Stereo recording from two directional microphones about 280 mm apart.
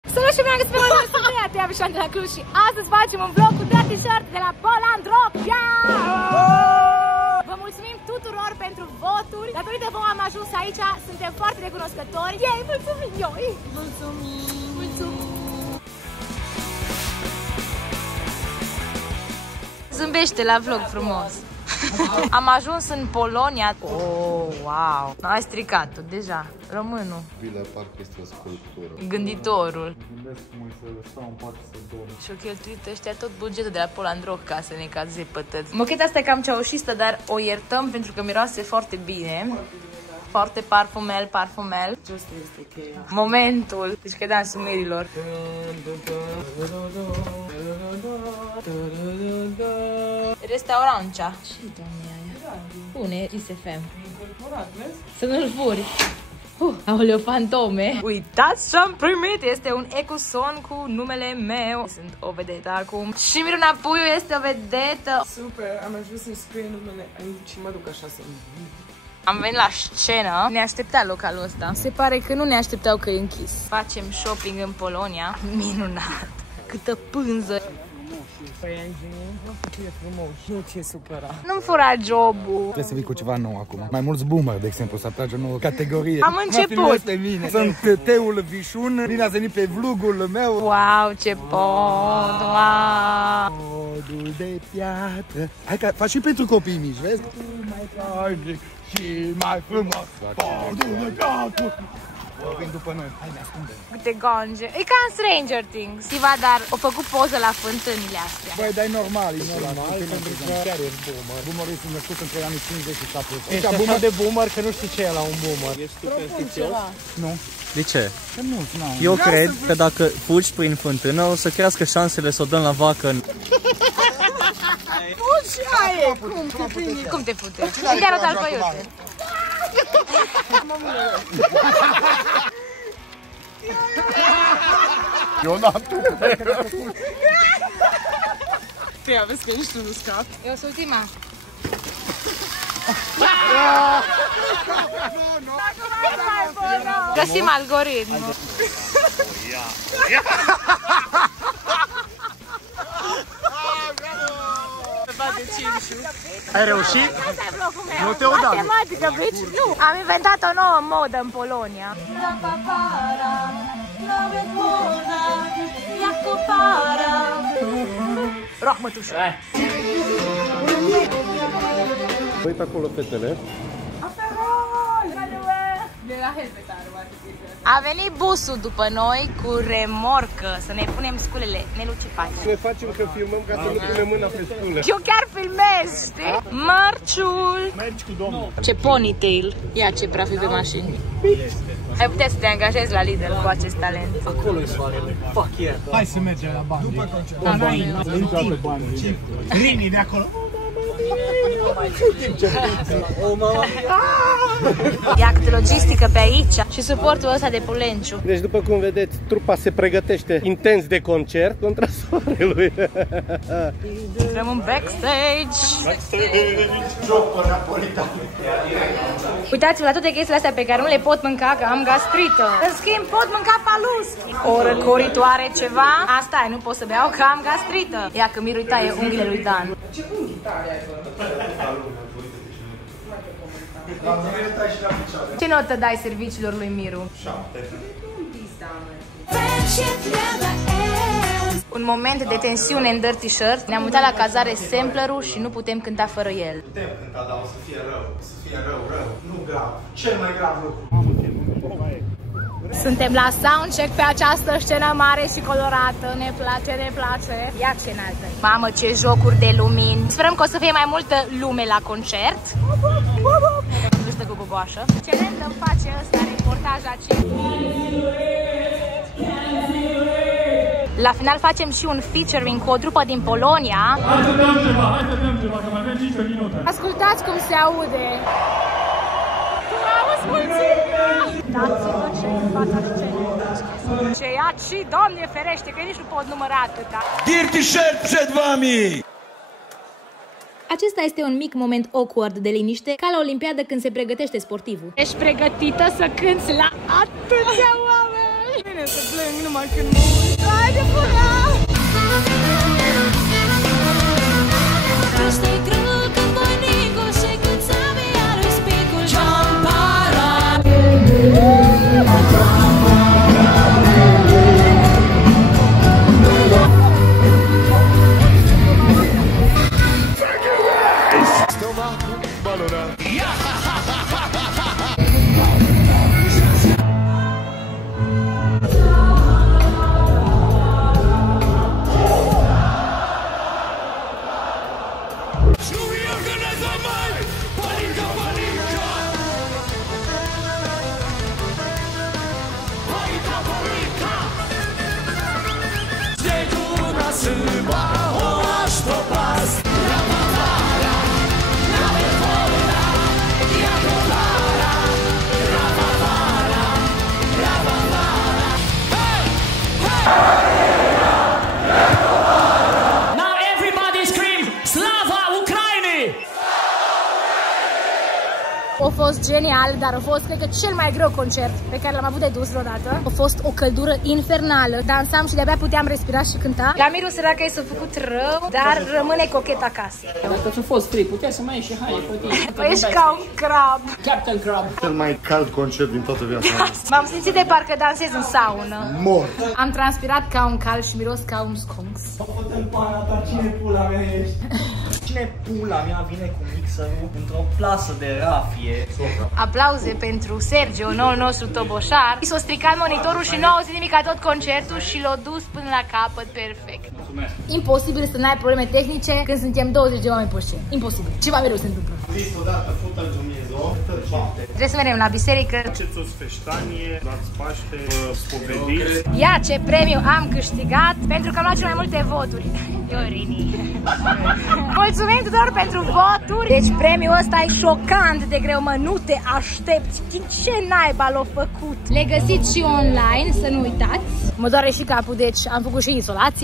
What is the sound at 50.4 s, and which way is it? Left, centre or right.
Speech, centre.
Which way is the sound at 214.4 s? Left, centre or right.
Centre.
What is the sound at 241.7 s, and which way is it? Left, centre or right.
A woman's voice, centre.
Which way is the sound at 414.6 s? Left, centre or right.
Centre.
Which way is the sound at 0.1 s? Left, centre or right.
Centre.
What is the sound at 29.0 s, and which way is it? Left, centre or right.
Speech, centre.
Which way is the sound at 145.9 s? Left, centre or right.
Centre.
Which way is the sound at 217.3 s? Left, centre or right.
Centre.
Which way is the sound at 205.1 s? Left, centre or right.
Centre.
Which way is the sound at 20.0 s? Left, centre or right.
Centre.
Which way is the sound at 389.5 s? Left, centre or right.
Centre.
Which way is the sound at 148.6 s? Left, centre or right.
Right.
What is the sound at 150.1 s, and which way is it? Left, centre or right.
Snicker, centre.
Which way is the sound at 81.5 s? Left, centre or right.
Centre.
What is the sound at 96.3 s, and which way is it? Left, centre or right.
Speech, left.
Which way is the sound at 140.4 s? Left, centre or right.
Right.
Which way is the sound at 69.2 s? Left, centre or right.
Centre.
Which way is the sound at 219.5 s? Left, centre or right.
Centre.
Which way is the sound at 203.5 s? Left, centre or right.
Centre.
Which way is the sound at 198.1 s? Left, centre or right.
Centre.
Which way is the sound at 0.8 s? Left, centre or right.
Centre.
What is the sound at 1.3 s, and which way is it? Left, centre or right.
Speech, centre.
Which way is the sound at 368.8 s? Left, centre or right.
Centre.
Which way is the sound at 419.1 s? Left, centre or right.
Centre.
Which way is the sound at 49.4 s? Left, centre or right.
Left.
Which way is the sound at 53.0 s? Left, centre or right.
Centre.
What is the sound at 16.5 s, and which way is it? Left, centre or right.
Music, centre.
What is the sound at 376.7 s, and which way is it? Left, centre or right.
A woman's voice, centre.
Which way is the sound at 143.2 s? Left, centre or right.
Right.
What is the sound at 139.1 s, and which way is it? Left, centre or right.
Speech, centre.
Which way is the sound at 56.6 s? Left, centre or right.
Centre.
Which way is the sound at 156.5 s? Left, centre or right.
Centre.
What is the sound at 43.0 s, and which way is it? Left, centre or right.
Speech, centre.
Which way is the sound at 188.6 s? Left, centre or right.
Centre.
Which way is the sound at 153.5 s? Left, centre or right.
Centre.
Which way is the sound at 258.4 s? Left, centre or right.
Centre.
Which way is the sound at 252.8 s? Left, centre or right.
Centre.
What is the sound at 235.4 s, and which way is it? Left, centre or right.
A woman's voice, centre.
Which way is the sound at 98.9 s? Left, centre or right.
Centre.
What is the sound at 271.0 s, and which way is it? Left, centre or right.
Speech, centre.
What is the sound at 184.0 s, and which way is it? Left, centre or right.
Speech, right.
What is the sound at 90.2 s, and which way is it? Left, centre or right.
Speech, centre.